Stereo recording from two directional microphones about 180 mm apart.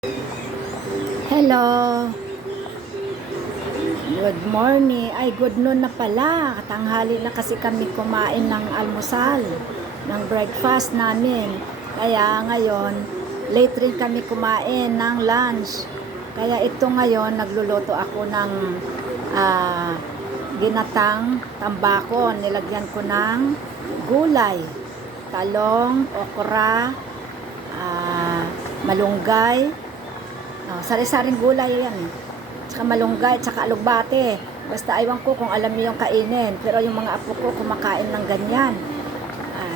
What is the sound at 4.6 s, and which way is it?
A woman's voice, 20° right (ahead or behind).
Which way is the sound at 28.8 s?
20° right (ahead or behind).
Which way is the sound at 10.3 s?
20° right (ahead or behind).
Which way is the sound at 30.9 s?
20° right (ahead or behind).